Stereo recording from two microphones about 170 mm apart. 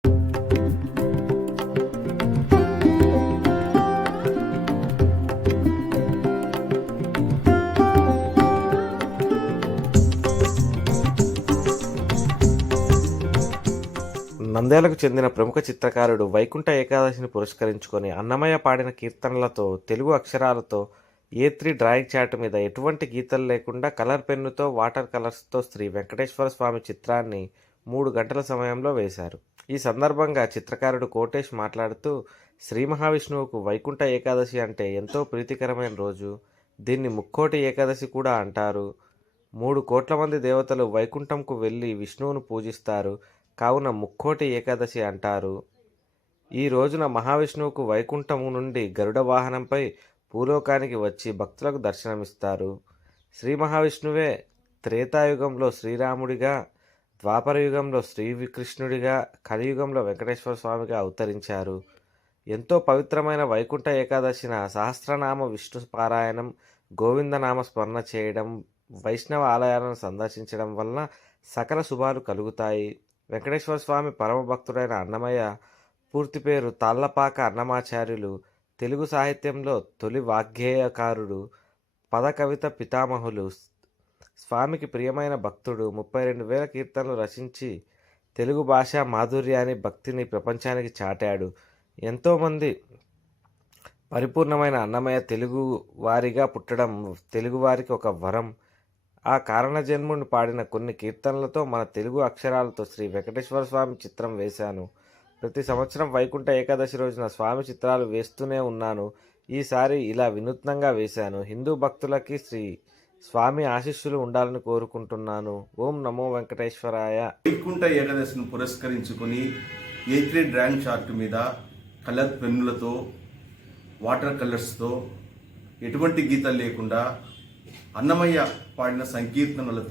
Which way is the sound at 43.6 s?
10° right (ahead or behind).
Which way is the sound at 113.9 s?
20° right (ahead or behind).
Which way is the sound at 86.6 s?
5° right (ahead or behind).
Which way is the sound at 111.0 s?
Centre (ahead or behind).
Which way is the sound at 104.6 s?
10° right (ahead or behind).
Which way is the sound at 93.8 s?
5° right (ahead or behind).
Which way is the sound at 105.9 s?
5° right (ahead or behind).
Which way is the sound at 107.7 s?
5° right (ahead or behind).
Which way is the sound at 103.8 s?
15° right (ahead or behind).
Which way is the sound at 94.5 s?
10° right (ahead or behind).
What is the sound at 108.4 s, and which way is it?
Speech, 10° right (ahead or behind).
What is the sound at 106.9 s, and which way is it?
Speech, 20° right (ahead or behind).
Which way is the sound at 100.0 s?
15° right (ahead or behind).